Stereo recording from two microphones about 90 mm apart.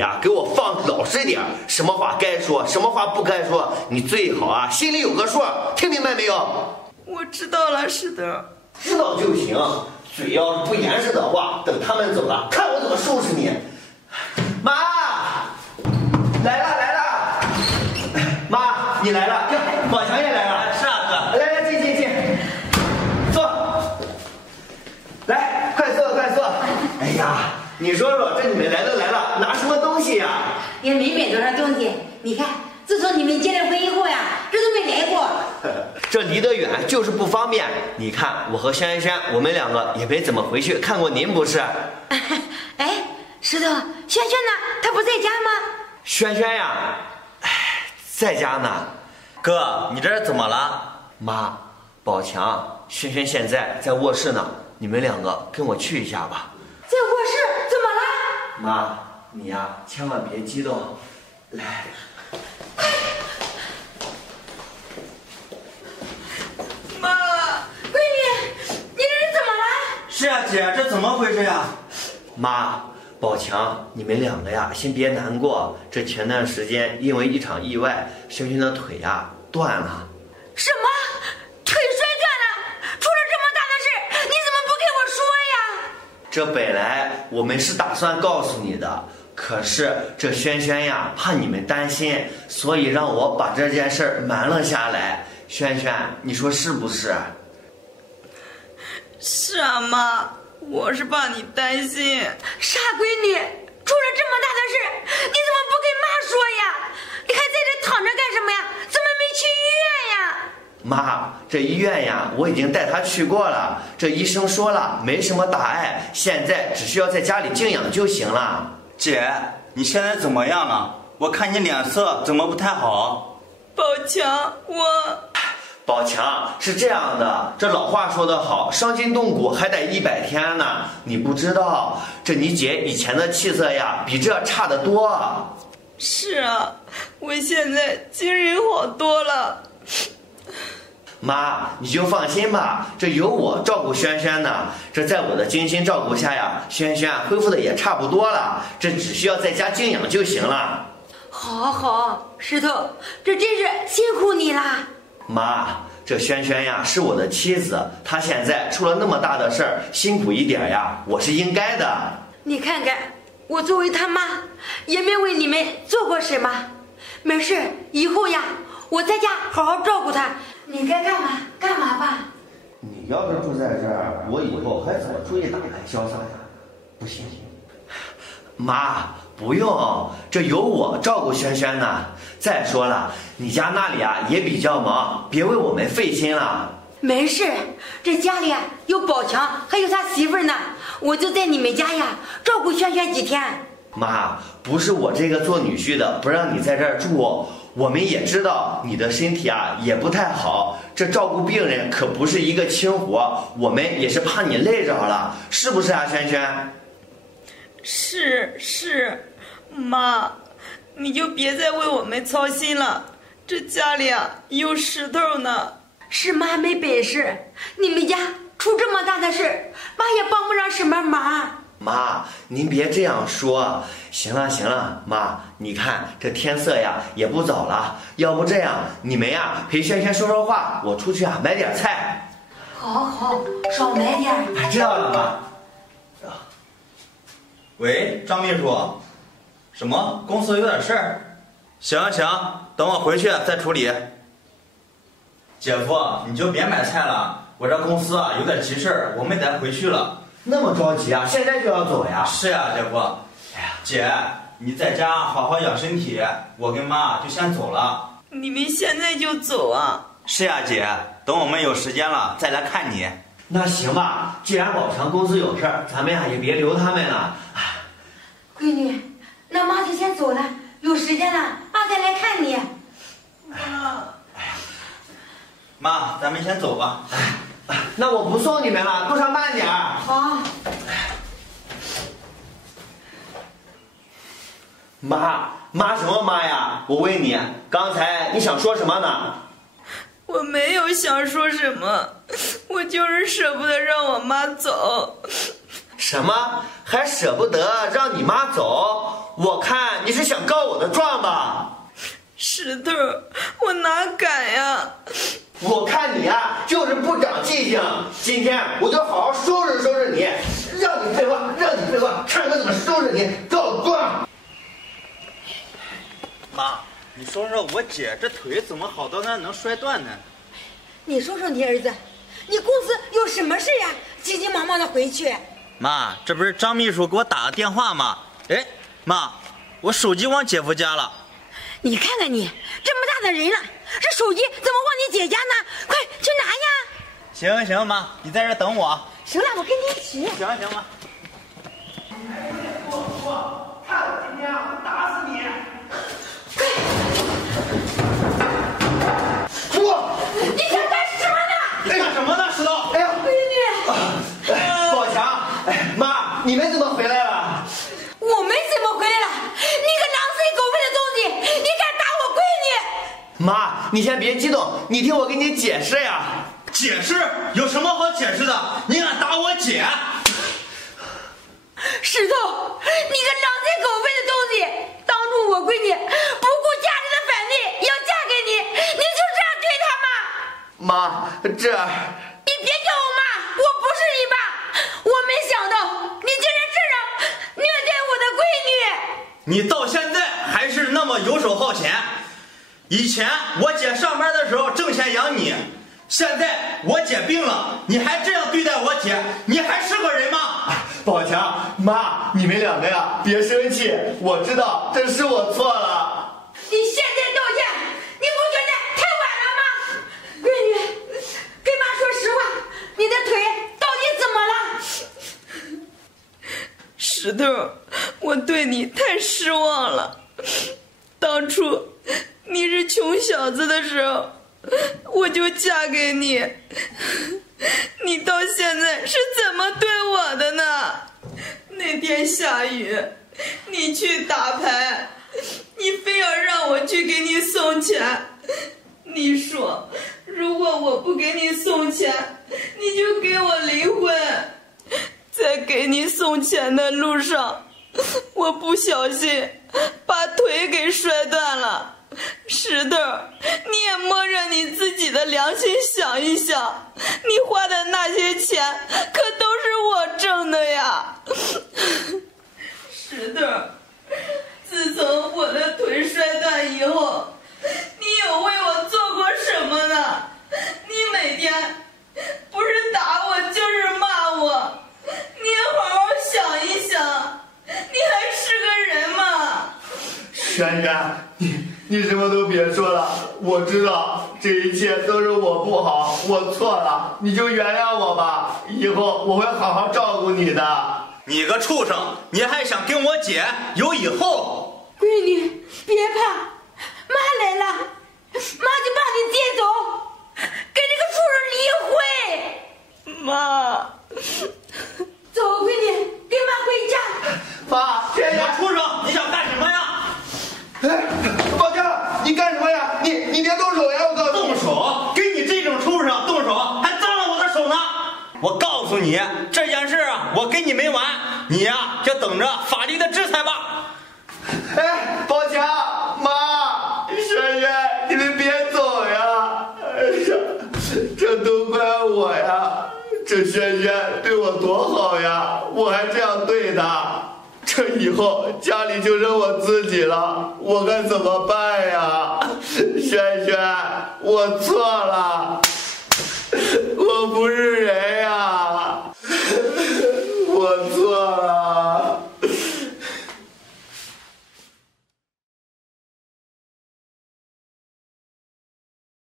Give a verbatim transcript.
呀，给我放老实点，什么话该说，什么话不该说，你最好啊心里有个数，听明白没有？我知道了，是的。知道就行，嘴要是不严实的话，等他们走了，看我怎么收拾你。妈，来了来了，妈你来了，宝强也来了。是啊哥，来来进进进，坐，来快坐快坐。哎呀，你说说这你们来都来了，拿什么东西呀？也没买多少东西，你看，自从你们结了婚以后呀，这都没来过。这离得远就是不方便。你看我和珊珊，我们两个也没怎么回去看过您，不是？哎，石头，轩轩呢？他不在家吗？轩轩呀，哎，在家呢。哥，你这是怎么了？妈，宝强，轩轩现在在卧室呢，你们两个跟我去一下吧。在卧室？怎么了？妈，你呀，千万别激动。来。妈，闺女，你这是怎么了？是啊，姐，这怎么回事呀？妈，宝强，你们两个呀，先别难过。这前段时间因为一场意外，轩轩的腿呀断了。什么？腿摔断了？出了这么大的事，你怎么不给我说呀？这本来我们是打算告诉你的，可是这轩轩呀，怕你们担心，所以让我把这件事瞒了下来。轩轩，你说是不是？是啊，妈，我是怕你担心。傻闺女，出了这么大的事，你怎么不跟妈说呀？你还在这躺着干什么呀？怎么没去医院呀？妈，这医院呀，我已经带她去过了，这医生说了，没什么大碍，现在只需要在家里静养就行了。姐，你现在怎么样了？我看你脸色怎么不太好？宝强，我……宝强，是这样的，这老话说得好，伤筋动骨还得一百天呢。你不知道，这你姐以前的气色呀，比这差得多。是啊，我现在精神好多了。妈，你就放心吧，这有我照顾轩轩呢。这在我的精心照顾下呀，轩轩恢复的也差不多了，这只需要在家静养就行了。好好，石头，这真是辛苦你啦。妈，这轩轩呀是我的妻子，她现在出了那么大的事儿，辛苦一点呀，我是应该的。你看看，我作为她妈，也没为你们做过什么。没事，以后呀，我在家好好照顾她，你该干嘛干嘛吧。你要是住在这儿，我以后还怎么注意打扮潇洒呀？不行，妈。不用，这有我照顾轩轩呢。再说了，你家那里啊也比较忙，别为我们费心了。没事，这家里啊有宝强，还有他媳妇呢，我就在你们家呀照顾轩轩几天。妈，不是我这个做女婿的不让你在这儿住，我们也知道你的身体啊也不太好，这照顾病人可不是一个轻活，我们也是怕你累着了，是不是啊，轩轩？是是。妈，你就别再为我们操心了，这家里啊有石头呢。是妈没本事，你们家出这么大的事，妈也帮不上什么忙。妈，您别这样说。行了行了，妈，你看这天色呀也不早了，要不这样，你们呀陪轩轩说说话，我出去啊买点菜。好好，少买点。知道了妈。喂，张秘书。什么？公司有点事儿？行行，等我回去再处理。姐夫，你就别买菜了，我这公司啊有点急事儿，我们得回去了。那么着急啊？现在就要走呀？是呀，姐夫。哎呀，姐，你在家好好养身体，我跟妈就先走了。你们现在就走啊？是呀，姐，等我们有时间了再来看你。那行吧，既然宝强公司有事儿，咱们呀也别留他们了。闺女。那妈就先走了，有时间了，妈再来看你。妈，妈，咱们先走吧。那我不送你们了，路上慢点。好。 妈，妈什么妈呀？我问你，刚才你想说什么呢？我没有想说什么，我就是舍不得让我妈走。什么？还舍不得让你妈走？我看你是想告我的状吧？石头，我哪敢呀！我看你啊，就是不长记性。今天我就好好收拾收拾你，让你废话，让你废话，看我怎么收拾你，告状！妈，你说说我姐这腿怎么好到那能摔断呢？你说说你儿子，你公司有什么事呀？急急忙忙的回去。妈，这不是张秘书给我打个电话吗？哎，妈，我手机忘姐夫家了。你看看你这么大的人了，这手机怎么忘你姐家呢？快去拿呀！行行，妈，你在这等我。行了，我跟你一起。行行，妈。哎，不不，看我今天啊，打死你！我，你想干什么呢？你干什么呢，石头？哎呀，闺女！哎，宝强，哎，妈，你们怎么回来了？我们怎么回来了？你个狼心狗肺的东西，你敢打我闺女！妈，你先别激动，你听我给你解释呀。解释？有什么好解释的？你敢打我姐？石头，你个狼心狗肺的东西，当初我闺女不顾家人的反对要嫁给你，你就这样对她吗？妈，这……你别叫我妈，我不是你爸。我没想到你竟然这样虐待我的闺女。你到现在还是那么游手好闲。以前我姐上班的时候挣钱养你，现在我姐病了，你还这样对待我姐，你还是个人吗？宝强，妈，你们两个呀，别生气，我知道这是我错了。你现在道歉，你不觉得太晚了吗？闺女，跟妈说实话，你的腿到底怎么了？石头，我对你太失望了。当初你是穷小子的时候，我就嫁给你，你到现在是怎么对我的呢？那天下雨，你去打牌，你非要让我去给你送钱。你说，如果我不给你送钱，你就给我离婚。在给你送钱的路上，我不小心把腿给摔断了。石头，你也摸着你自己的良心想一想，你花的那些钱可都是我挣的呀。石头，自从我的腿摔断以后，你有为我做过什么呢？你每天不是打我就是骂我，你好好想一想，你还是个人吗？轩轩，你你什么都别说了，我知道这一切都是我不好，我错了，你就原谅我吧，以后我会好好照顾你的。你个畜生，你还想跟我姐有以后？闺女，别怕，妈来了，妈就把你接走，跟这个畜生离婚。妈，走，闺女，跟妈回家。爸，这个畜生，你想干什么呀？哎，宝强，你干什么呀？你你别动手呀！我告诉你，动手，跟你这种畜生动手，还脏了我的手呢！我告诉你，这件事啊，我跟你没完，你呀就等着法律的制裁吧。哎，宝强，妈，轩轩，你们别走呀！哎呀，这都怪我呀！这轩轩对我多好呀，我还这样对他。这以后家里就剩我自己了，我该怎么办呀？轩轩，我错了，我不是人呀，我错了。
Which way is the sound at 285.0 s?
Centre (ahead or behind).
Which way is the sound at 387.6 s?
15° right (ahead or behind).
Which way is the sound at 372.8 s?
Centre (ahead or behind).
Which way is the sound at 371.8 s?
Centre (ahead or behind).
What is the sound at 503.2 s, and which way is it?
Speech, 15° left (ahead or behind).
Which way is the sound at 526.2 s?
Centre (ahead or behind).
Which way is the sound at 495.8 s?
Centre (ahead or behind).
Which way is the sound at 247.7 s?
5° left (ahead or behind).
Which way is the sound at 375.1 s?
10° right (ahead or behind).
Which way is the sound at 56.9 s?
Centre (ahead or behind).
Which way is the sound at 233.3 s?
Centre (ahead or behind).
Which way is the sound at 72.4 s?
Centre (ahead or behind).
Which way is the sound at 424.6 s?
5° left (ahead or behind).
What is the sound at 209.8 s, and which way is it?
A woman's voice, 5° left (ahead or behind).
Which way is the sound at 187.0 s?
Centre (ahead or behind).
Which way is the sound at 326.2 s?
Centre (ahead or behind).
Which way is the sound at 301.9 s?
Centre (ahead or behind).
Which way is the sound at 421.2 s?
5° left (ahead or behind).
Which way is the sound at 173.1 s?
55° right (ahead or behind).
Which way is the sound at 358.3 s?
Centre (ahead or behind).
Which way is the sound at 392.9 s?
Centre (ahead or behind).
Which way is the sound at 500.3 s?
5° left (ahead or behind).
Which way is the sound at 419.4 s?
5° left (ahead or behind).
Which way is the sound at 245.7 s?
5° left (ahead or behind).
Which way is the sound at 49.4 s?
Centre (ahead or behind).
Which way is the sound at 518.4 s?
5° left (ahead or behind).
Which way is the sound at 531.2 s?
Centre (ahead or behind).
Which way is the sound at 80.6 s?
5° left (ahead or behind).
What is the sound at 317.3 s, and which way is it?
A man's voice, 10° left (ahead or behind).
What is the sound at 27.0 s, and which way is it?
A man's voice, centre (ahead or behind).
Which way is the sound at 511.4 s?
10° right (ahead or behind).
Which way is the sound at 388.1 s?
Centre (ahead or behind).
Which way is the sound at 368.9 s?
10° right (ahead or behind).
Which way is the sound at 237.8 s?
Centre (ahead or behind).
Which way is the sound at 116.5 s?
Centre (ahead or behind).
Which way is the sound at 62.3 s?
5° left (ahead or behind).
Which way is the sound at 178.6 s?
Centre (ahead or behind).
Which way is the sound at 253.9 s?
Centre (ahead or behind).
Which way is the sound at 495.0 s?
Centre (ahead or behind).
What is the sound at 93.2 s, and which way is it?
A man's voice, centre (ahead or behind).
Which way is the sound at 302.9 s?
Centre (ahead or behind).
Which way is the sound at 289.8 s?
Centre (ahead or behind).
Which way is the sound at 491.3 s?
Centre (ahead or behind).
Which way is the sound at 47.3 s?
Centre (ahead or behind).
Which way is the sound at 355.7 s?
10° left (ahead or behind).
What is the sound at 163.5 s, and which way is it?
A man's voice, 5° right (ahead or behind).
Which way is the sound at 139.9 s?
5° left (ahead or behind).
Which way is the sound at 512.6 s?
5° left (ahead or behind).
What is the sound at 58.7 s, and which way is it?
A man's voice, 5° left (ahead or behind).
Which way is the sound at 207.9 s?
5° left (ahead or behind).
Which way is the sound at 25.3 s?
5° left (ahead or behind).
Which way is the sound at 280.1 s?
35° left (ahead or behind).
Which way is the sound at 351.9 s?
5° left (ahead or behind).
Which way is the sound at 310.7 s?
Centre (ahead or behind).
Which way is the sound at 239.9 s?
Centre (ahead or behind).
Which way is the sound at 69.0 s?
Centre (ahead or behind).